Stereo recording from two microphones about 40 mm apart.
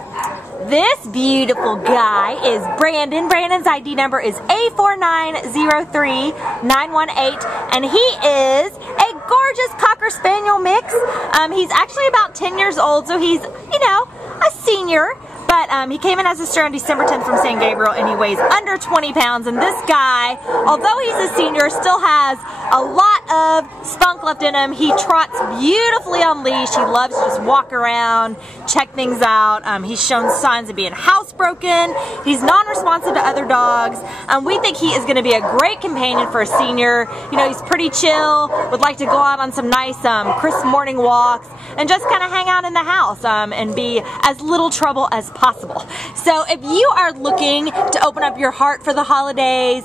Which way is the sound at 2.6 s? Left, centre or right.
Centre.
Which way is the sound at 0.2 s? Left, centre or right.
Left.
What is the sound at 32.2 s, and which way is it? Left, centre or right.
A woman's voice, centre.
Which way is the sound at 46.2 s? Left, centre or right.
Centre.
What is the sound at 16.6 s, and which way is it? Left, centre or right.
A woman's voice, centre.